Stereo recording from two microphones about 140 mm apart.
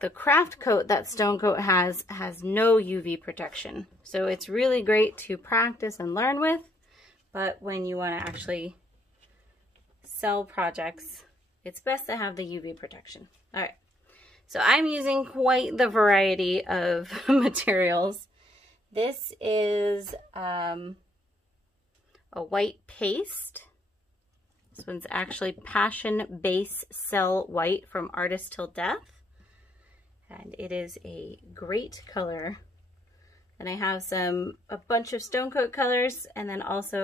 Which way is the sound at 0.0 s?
15° left (ahead or behind).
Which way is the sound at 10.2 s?
10° right (ahead or behind).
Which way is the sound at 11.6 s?
15° left (ahead or behind).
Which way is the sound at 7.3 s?
20° right (ahead or behind).